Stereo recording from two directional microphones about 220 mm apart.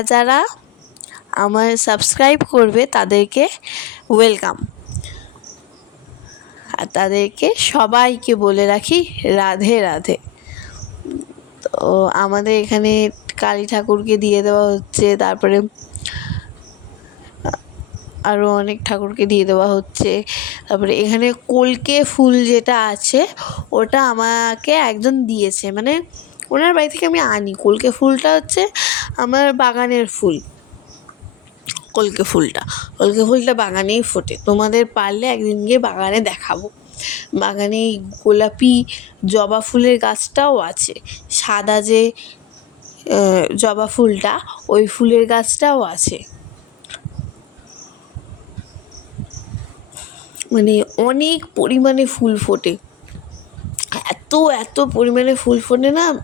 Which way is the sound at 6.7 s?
40° left (ahead or behind).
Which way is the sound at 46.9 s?
30° left (ahead or behind).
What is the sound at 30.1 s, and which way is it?
Speech, 30° left (ahead or behind).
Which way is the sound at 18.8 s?
40° left (ahead or behind).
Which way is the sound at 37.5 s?
30° left (ahead or behind).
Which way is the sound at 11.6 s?
35° left (ahead or behind).